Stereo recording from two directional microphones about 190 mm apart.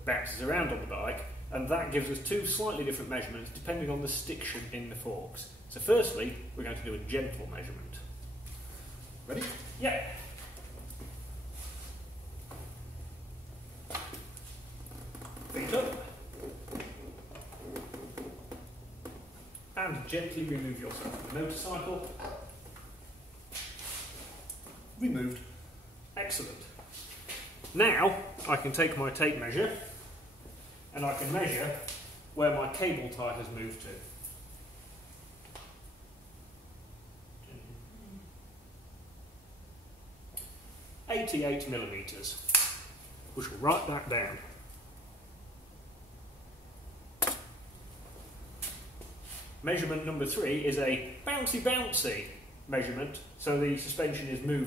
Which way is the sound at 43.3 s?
20° left (ahead or behind).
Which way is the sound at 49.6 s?
10° left (ahead or behind).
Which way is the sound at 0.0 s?
10° left (ahead or behind).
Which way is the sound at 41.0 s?
15° left (ahead or behind).